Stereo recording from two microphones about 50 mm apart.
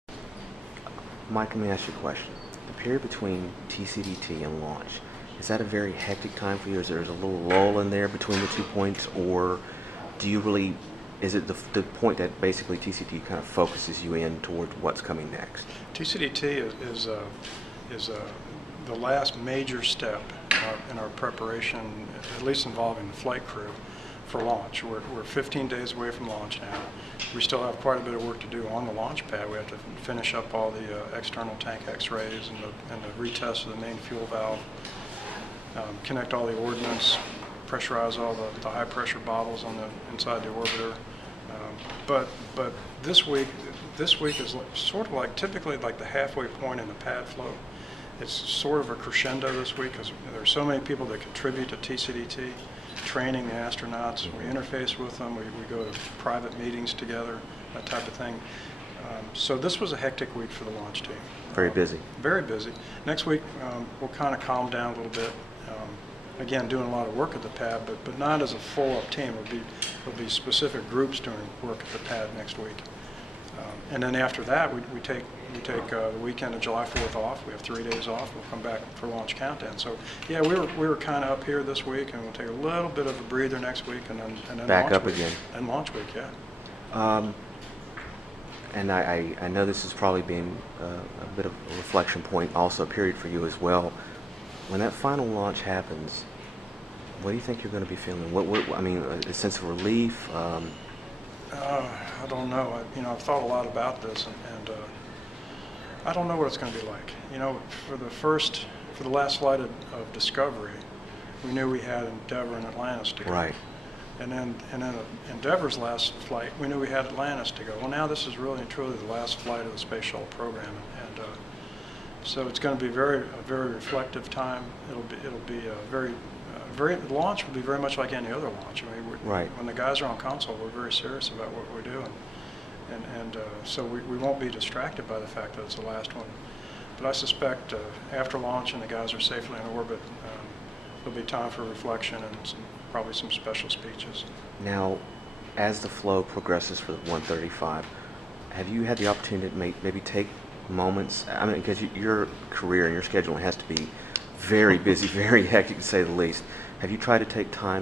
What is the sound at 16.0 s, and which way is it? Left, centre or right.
Speech, centre.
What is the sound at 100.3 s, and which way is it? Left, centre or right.
Speech, right.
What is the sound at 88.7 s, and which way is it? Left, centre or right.
Speech, right.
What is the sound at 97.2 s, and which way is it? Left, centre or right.
Speech, right.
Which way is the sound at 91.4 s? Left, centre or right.
Right.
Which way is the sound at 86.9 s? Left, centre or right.
Right.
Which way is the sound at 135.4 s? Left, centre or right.
Centre.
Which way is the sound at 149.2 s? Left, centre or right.
Right.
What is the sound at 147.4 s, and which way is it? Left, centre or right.
Speech, right.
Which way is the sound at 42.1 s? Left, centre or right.
Centre.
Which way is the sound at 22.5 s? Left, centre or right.
Centre.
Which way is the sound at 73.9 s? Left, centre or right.
Centre.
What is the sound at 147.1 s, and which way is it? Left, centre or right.
Speech, right.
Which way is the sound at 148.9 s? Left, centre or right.
Right.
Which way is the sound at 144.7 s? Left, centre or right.
Right.